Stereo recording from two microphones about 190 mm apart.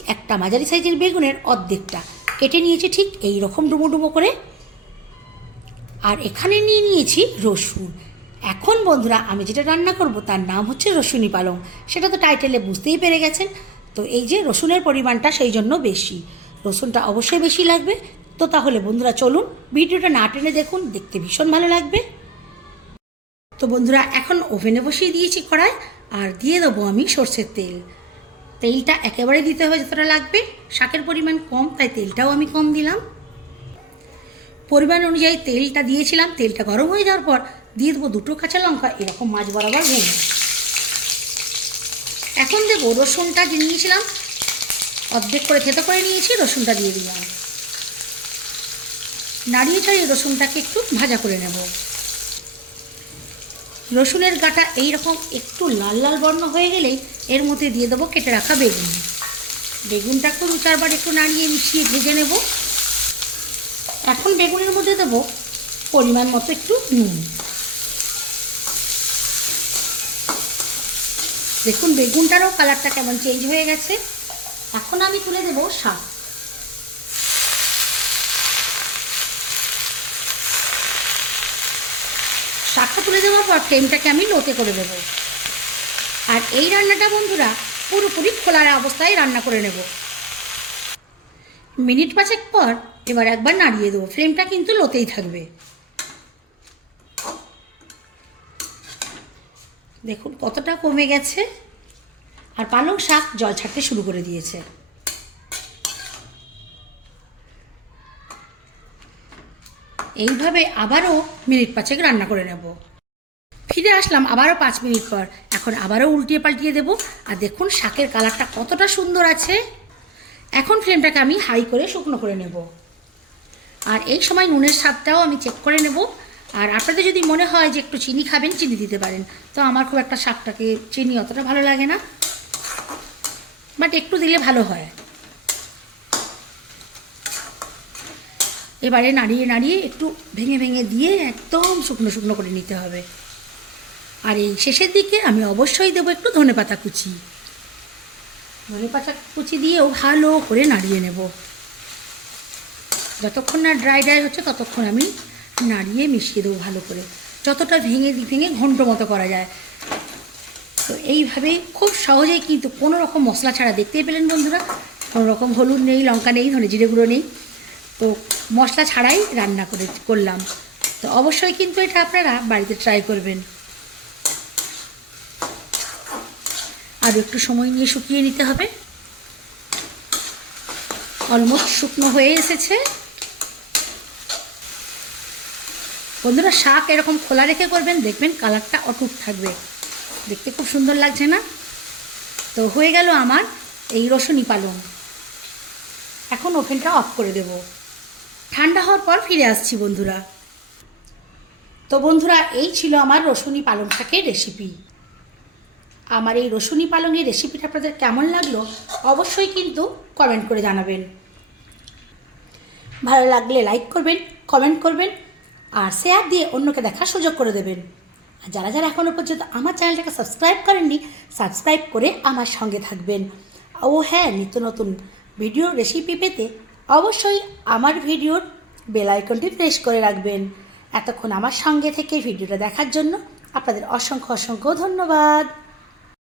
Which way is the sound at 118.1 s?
50° right (ahead or behind).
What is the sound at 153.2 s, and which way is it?
Speech, 65° right (ahead or behind).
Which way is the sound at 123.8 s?
60° right (ahead or behind).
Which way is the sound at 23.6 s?
60° right (ahead or behind).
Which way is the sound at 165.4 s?
60° right (ahead or behind).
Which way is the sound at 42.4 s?
55° right (ahead or behind).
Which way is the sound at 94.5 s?
55° right (ahead or behind).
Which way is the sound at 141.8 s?
60° right (ahead or behind).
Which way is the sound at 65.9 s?
60° right (ahead or behind).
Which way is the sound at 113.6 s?
50° right (ahead or behind).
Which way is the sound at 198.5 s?
55° right (ahead or behind).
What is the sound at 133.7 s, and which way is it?
Speech, 60° right (ahead or behind).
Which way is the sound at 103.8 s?
50° right (ahead or behind).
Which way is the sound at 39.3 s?
45° right (ahead or behind).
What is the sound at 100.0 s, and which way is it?
A woman's voice, 60° right (ahead or behind).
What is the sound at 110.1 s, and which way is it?
A woman's voice, 55° right (ahead or behind).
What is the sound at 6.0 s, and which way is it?
A woman's voice, 50° right (ahead or behind).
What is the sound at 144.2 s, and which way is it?
Speech, 60° right (ahead or behind).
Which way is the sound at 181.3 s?
60° right (ahead or behind).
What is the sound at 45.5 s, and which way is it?
A woman's voice, 60° right (ahead or behind).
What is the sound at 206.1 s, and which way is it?
A woman's voice, 45° right (ahead or behind).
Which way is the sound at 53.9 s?
60° right (ahead or behind).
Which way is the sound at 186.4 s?
60° right (ahead or behind).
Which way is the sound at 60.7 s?
60° right (ahead or behind).